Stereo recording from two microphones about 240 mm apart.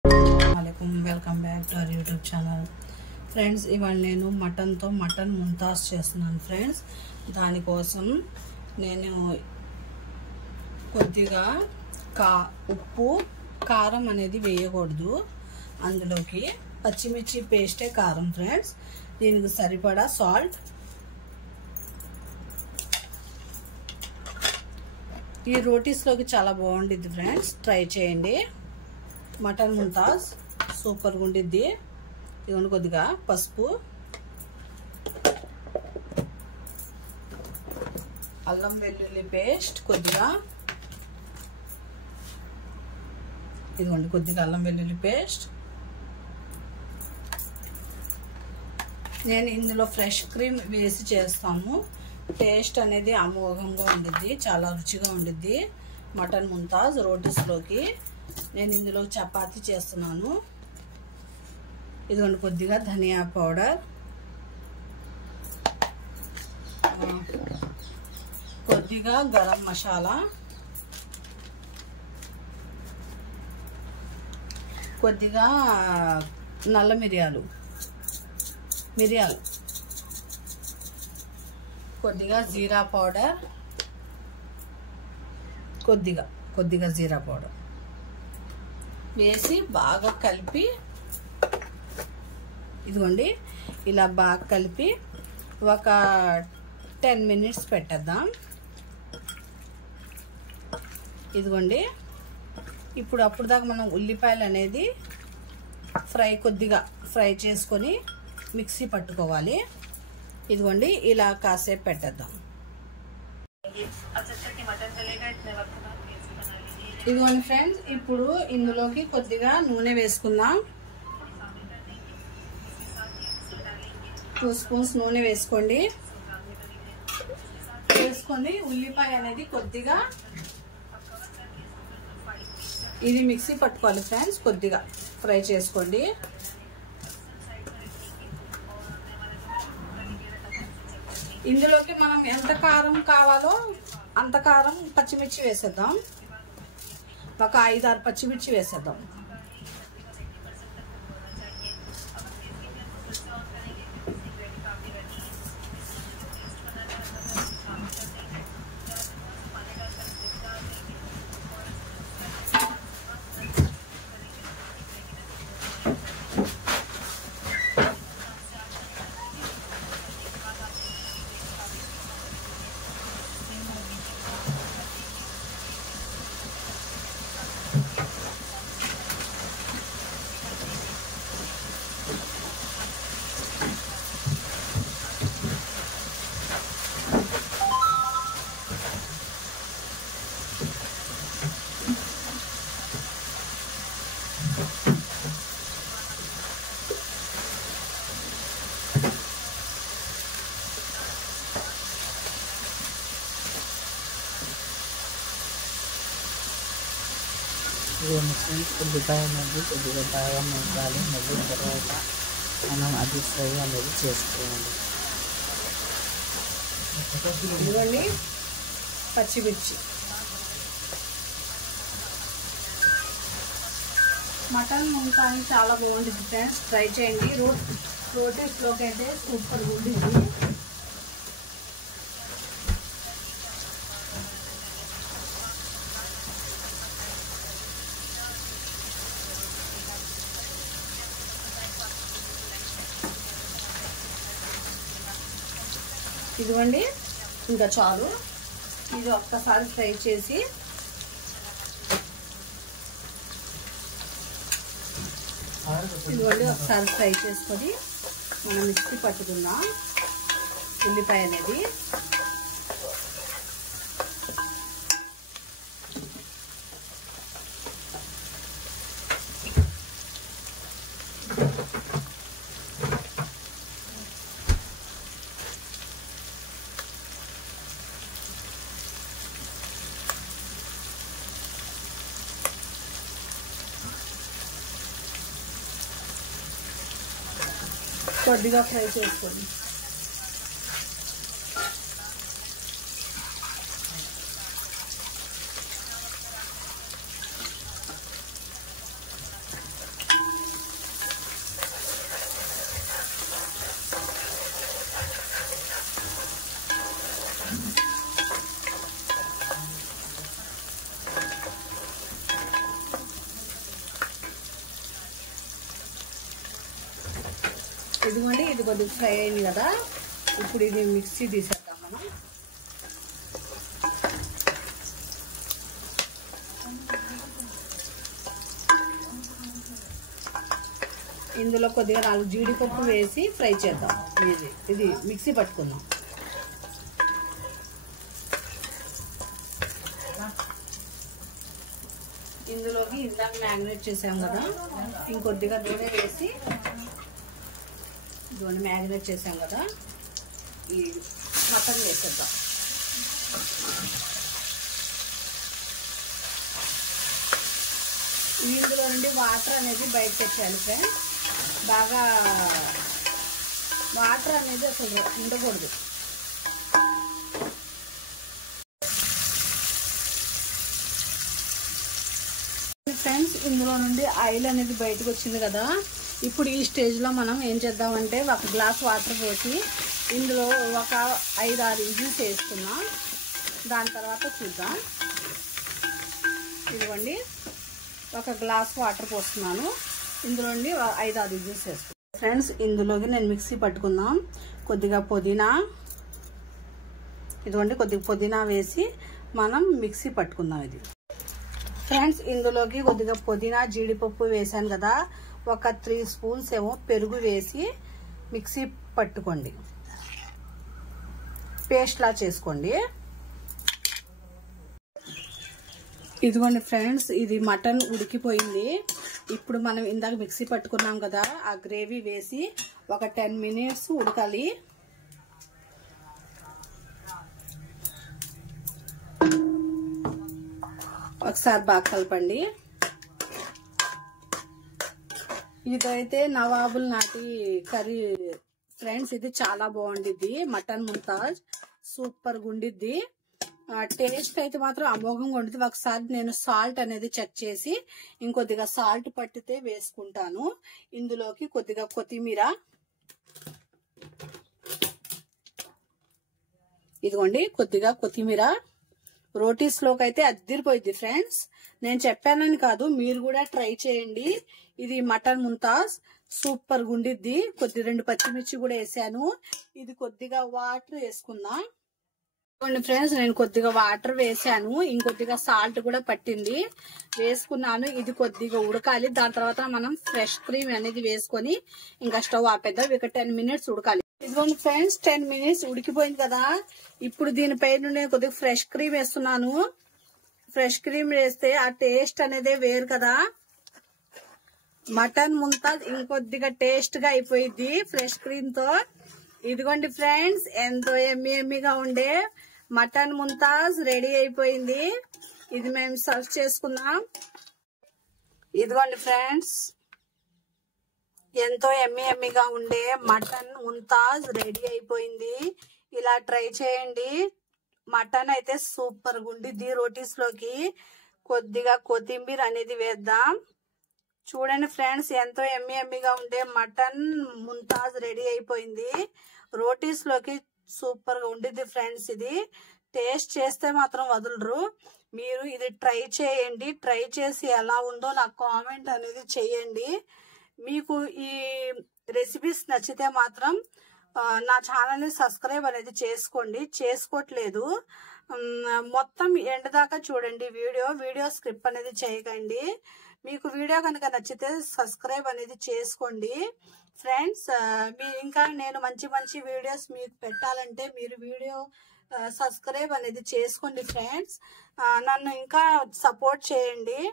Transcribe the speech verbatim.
Welcome back to our YouTube channel friends. ఇవాళ నేను మటన్తో mutton Mumtaz చేస్తున్నాను ఫ్రెండ్స్. దానికోసం నేను కొద్దిగా కా ఉప్పు కారం అనేది వేయకూడదు, అందులోకి పచ్చిమిర్చి పేస్టే కారం ఫ్రెండ్స్. దీనికి సరిపడా సాల్ట్, ఈ రోటీస్లోకి చాలా బాగుంటుంది ఫ్రెండ్స్, ట్రై చేయండి. మటన్ ముంతాజ్ సూపర్గా ఉండిద్ది. ఇదిగోండి కొద్దిగా పసుపు, అల్లం వెల్లుల్లి పేస్ట్ కొద్దిగా, ఇదిగోండి కొద్దిగా అల్లం వెల్లుల్లి పేస్ట్. నేను ఇందులో ఫ్రెష్ క్రీమ్ వేసి చేస్తాము. టేస్ట్ అనేది అమోఘంగా ఉండిద్ది, చాలా రుచిగా ఉండిద్ది మటన్ ముంతాజ్ రోటీస్లోకి. నేను ఇందులో చపాతీ చేస్తున్నాను. ఇదిగోండి కొద్దిగా ధనియా పౌడర్, కొద్దిగా గరం మసాలా, కొద్దిగా నల్ల మిరియాలు మిరియాలు కొద్దిగా జీరా పౌడర్, కొద్దిగా కొద్దిగా జీరా పౌడర్ వేసి బాగా కలిపి, ఇదిగోండి ఇలా బాగా కలిపి ఒక టెన్ మినిట్స్ పెట్టేద్దాం. ఇదిగోండి ఇప్పుడు అప్పుడు దాకా మనం ఉల్లిపాయలు అనేది ఫ్రై కొద్దిగా ఫ్రై చేసుకొని మిక్సీ పట్టుకోవాలి. ఇదిగోండి ఇలా కాసేపు పెట్టేద్దాం. ఇదిగోండి ఫ్రెండ్స్, ఇప్పుడు ఇందులోకి కొద్దిగా నూనె వేసుకుందాం. టూ స్పూన్స్ నూనె వేసుకోండి. వేసుకొని ఉల్లిపాయ అనేది కొద్దిగా ఇది మిక్సీ పట్టుకోవాలి ఫ్రెండ్స్, కొద్దిగా ఫ్రై చేసుకోండి. ఇందులోకి మనం ఎంత కారం కావాలో అంత కారం పచ్చిమిర్చి వేసేద్దాం. ఒక ఐదు ఆరు పచ్చిమిర్చి వేసేద్దాం. ఉల్లిపాయ అనేది కొద్దిగా బాగా మగ్గాలి. మగ్గిన తర్వాత మనం అది ఫ్రై అనేది చేసుకోవాలి. ఇదిగోండి పచ్చిమిర్చి. మటన్ ముంతాజ్ చాలా బాగుంటుంది ఫ్రెండ్స్, ట్రై చేయండి. రో రోటీస్లోకి అయితే సూపర్ ఉంటుంది. ఇదిగోండి ఇంకా చాలు. ఇది ఒక్కసారి ఫ్రై చేసి ఇదిగోండి ఒకసారి ఫ్రై చేసుకొని మనం మిక్సీ పట్టుకుందాం ఉల్లిపాయ అనేది. కొద్దిగా ఫ్రై చేసుకోండి. ఇదిగోండి ఇది కొద్దిగా ఫ్రై అయింది కదా, ఇప్పుడు ఇది మిక్సీ తీసేద్దాం మనం. ఇందులో కొద్దిగా నాలుగు జీడిపప్పు వేసి ఫ్రై చేద్దాం. ఇది ఇది మిక్సీ పట్టుకుందాం. ఇందులోకి ఇందాక మ్యాగ్నేట్ చేసాం కదా, ఇంకొద్దిగా నూనె వేసి ఇదిగోండి మ్యాగ్నేట్ చేసాం కదా, ఈ మటన్ వేసేద్దాం. ఇందులో నుండి వాటర్ అనేది బయట తెచ్చాలి ఫ్రెండ్స్. బాగా వాటర్ అనేది అసలు ఉండకూడదు. ఫ్రెండ్స్ ఇందులో నుండి ఆయిల్ అనేది బయటకు వచ్చింది కదా, ఇప్పుడు ఈ స్టేజ్లో మనం ఏం చేద్దామంటే ఒక గ్లాస్ వాటర్ పోసి ఇందులో ఒక ఐదు ఆరు విజిల్స్ వేసుకున్నాం. దాని తర్వాత చూద్దాం. ఇదిగోండి ఒక గ్లాస్ వాటర్ పోస్తున్నాను, ఇందులో నుండి ఐదు ఆరు విజిల్స్ వేసుకున్నాను. ఫ్రెండ్స్ ఇందులోకి నేను మిక్సీ పట్టుకుందాం. కొద్దిగా పుదీనా, ఇదిగోండి కొద్దిగా పుదీనా వేసి మనం మిక్సీ పట్టుకుందాం. ఇది ఫ్రెండ్స్ ఇందులోకి కొద్దిగా పుదీనా జీడిపప్పు వేసాను కదా, ఒక త్రీ స్పూన్స్ ఏమో పెరుగు వేసి మిక్సీ పట్టుకోండి, పేస్ట్లా చేసుకోండి. ఇదిగోండి ఫ్రెండ్స్ ఇది మటన్ ఉడికిపోయింది. ఇప్పుడు మనం ఇందాక మిక్సీ పట్టుకున్నాం కదా, ఆ గ్రేవీ వేసి ఒక టెన్ మినిట్స్ ఉడకాలి. ఒకసారి బాగా కలపండి. ఇదైతే నవాబుల్ నాటి కర్రీ ఫ్రెండ్స్, ఇది చాలా బాగుండిద్ది. మటన్ ముంతాజ్ సూపర్ గా ఉండిద్ది. టేస్ట్ అయితే మాత్రం అమోఘంగా ఉంటుంది. ఒకసారి నేను సాల్ట్ అనేది చెక్ చేసి ఇంకొద్దిగా సాల్ట్ పట్టితే వేసుకుంటాను. ఇందులోకి కొద్దిగా కొత్తిమీర, ఇదిగోండి కొద్దిగా కొత్తిమీర. రోటీస్ లోకి అయితే అదిరిపోయింది ఫ్రెండ్స్. నేను చెప్పానని కాదు, మీరు కూడా ట్రై చేయండి. ఇది మటన్ ముంతాజ్ సూపర్ గుండిద్ది. కొద్ది రెండు పచ్చిమిర్చి కూడా వేసాను. ఇది కొద్దిగా వాటర్ వేసుకుందాం. ఫ్రెండ్స్ నేను కొద్దిగా వాటర్ వేసాను, ఇంకొద్దిగా సాల్ట్ కూడా పట్టింది వేసుకున్నాను. ఇది కొద్దిగా ఉడకాలి. దాని తర్వాత మనం ఫ్రెష్ క్రీమ్ అనేది వేసుకొని ఇంకా స్టవ్ ఆపేద్దాం. ఇక టెన్ మినిట్స్ ఉడకాలి. ఇదిగోండి ఫ్రెండ్స్ టెన్ మినిట్స్ ఉడికిపోయింది కదా, ఇప్పుడు దీనిపై నేను కొద్దిగా ఫ్రెష్ క్రీమ్ వేస్తున్నాను. ఫ్రెష్ క్రీమ్ వేస్తే ఆ టేస్ట్ అనేది వేరు కదా. మటన్ ముంతాజ్ ఇంకొద్దిగా టేస్ట్ గా అయిపోయింది ఫ్రెష్ క్రీమ్ తో. ఇదిగోండి ఫ్రెండ్స్ ఎంతో ఎమ్మి ఎమ్మిగా ఉండే మటన్ ముంతాజ్ రెడీ అయిపోయింది. ఇది మేము సర్వ్ చేసుకుందాం. ఇదిగోండి ఫ్రెండ్స్ ఎంతో ఎమ్మి ఎమ్మిగా ఉండే మటన్ ముంతాజ్ రెడీ అయిపోయింది. ఇలా ట్రై చేయండి. మటన్ అయితే సూపర్ గా ఉండిద్ది. రోటీస్ లోకి కొద్దిగా కొత్తిమీర అనేది వేద్దాం. చూడండి ఫ్రెండ్స్ ఎంతో ఎమ్మి ఎమ్మిగా ఉండే మటన్ ముంతాజ్ రెడీ అయిపోయింది. రోటీస్ లోకి సూపర్ గా ఉండిద్ది ఫ్రెండ్స్. ఇది టేస్ట్ చేస్తే మాత్రం వదలరు. మీరు ఇది ట్రై చేయండి. ట్రై చేసి ఎలా ఉందో నాకు కామెంట్ అనేది చేయండి. మీకు ఈ రెసిపీస్ నచ్చితే మాత్రం నా ఛానల్ ని సబ్స్క్రైబ్ అనేది చేసుకోండి. చేసుకోవట్లేదు మొత్తం ఎండ్ దాకా చూడండి వీడియో. వీడియో స్క్రిప్ట్ అనేది చేయకండి. మీకు వీడియో కనుక నచ్చితే సబ్స్క్రైబ్ అనేది చేసుకోండి ఫ్రెండ్స్. మీ ఇంకా నేను మంచి మంచి వీడియోస్ మీకు పెట్టాలంటే మీరు వీడియో సబ్స్క్రైబ్ అనేది చేసుకోండి ఫ్రెండ్స్. నన్ను ఇంకా సపోర్ట్ చేయండి.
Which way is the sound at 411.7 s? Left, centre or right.
Centre.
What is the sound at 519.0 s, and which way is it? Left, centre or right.
Speech, centre.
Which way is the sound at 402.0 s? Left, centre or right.
Centre.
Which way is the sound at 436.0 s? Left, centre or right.
Centre.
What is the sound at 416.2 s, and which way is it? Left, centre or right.
A woman's voice, centre.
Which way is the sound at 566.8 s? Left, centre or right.
Right.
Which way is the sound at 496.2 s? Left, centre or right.
Centre.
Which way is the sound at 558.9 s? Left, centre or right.
Centre.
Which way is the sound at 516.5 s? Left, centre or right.
Right.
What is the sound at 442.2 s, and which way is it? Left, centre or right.
Speech, centre.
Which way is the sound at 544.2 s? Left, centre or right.
Right.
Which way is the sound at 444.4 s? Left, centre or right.
Centre.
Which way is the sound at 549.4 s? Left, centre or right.
Right.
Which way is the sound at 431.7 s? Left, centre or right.
Right.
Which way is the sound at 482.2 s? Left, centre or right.
Right.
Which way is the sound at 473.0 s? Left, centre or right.
Centre.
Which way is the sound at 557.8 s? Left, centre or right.
Right.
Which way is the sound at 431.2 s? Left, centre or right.
Centre.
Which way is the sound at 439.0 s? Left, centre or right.
Centre.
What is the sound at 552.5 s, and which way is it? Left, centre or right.
A woman's voice, centre.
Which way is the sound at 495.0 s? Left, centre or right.
Centre.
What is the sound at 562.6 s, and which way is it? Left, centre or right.
A woman's voice, centre.